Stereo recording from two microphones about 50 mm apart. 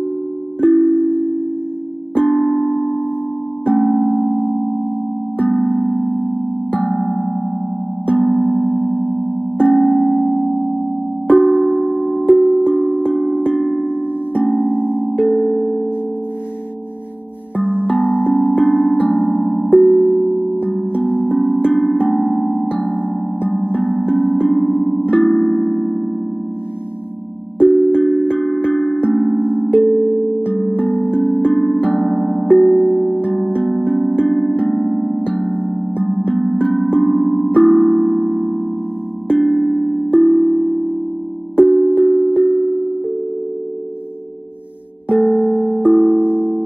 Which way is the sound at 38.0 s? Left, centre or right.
Left.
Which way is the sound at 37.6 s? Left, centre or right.
Centre.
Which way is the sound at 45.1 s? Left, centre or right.
Left.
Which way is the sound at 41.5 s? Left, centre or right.
Left.